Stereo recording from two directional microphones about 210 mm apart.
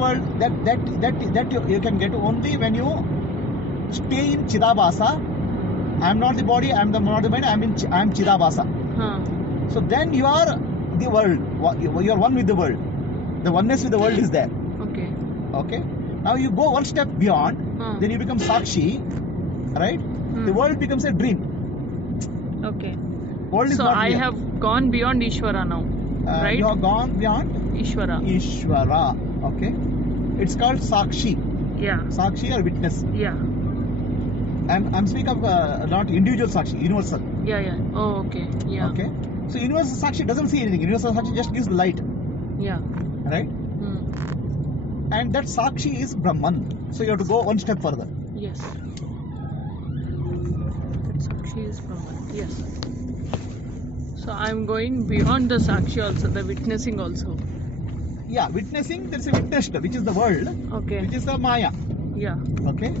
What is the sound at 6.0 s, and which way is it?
Speech, 45° left (ahead or behind).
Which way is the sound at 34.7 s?
45° left (ahead or behind).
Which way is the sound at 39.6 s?
40° left (ahead or behind).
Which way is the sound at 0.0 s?
40° left (ahead or behind).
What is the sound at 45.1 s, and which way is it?
Speech, 40° left (ahead or behind).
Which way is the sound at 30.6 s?
40° left (ahead or behind).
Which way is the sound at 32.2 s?
40° left (ahead or behind).